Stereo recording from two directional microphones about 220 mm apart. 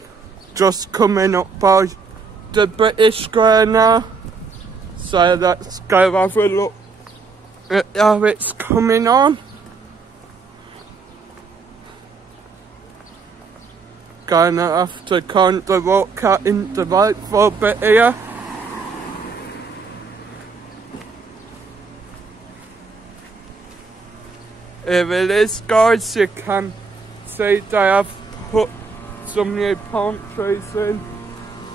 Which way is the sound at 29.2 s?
5° right (ahead or behind).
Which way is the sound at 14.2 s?
15° right (ahead or behind).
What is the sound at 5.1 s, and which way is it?
Speech, 20° right (ahead or behind).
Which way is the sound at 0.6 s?
15° right (ahead or behind).